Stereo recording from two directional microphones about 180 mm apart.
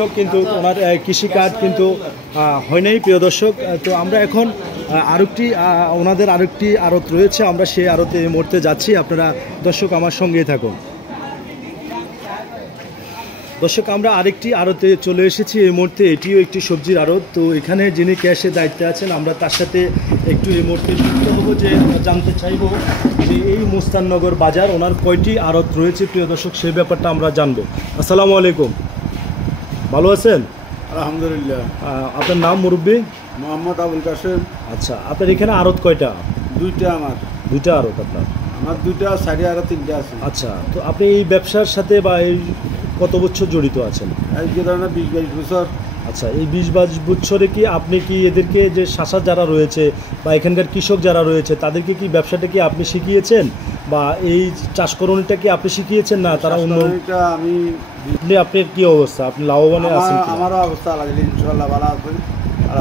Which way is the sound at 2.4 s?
45° left (ahead or behind).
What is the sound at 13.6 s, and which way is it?
A man's voice, 50° left (ahead or behind).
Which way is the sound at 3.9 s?
50° left (ahead or behind).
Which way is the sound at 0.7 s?
35° left (ahead or behind).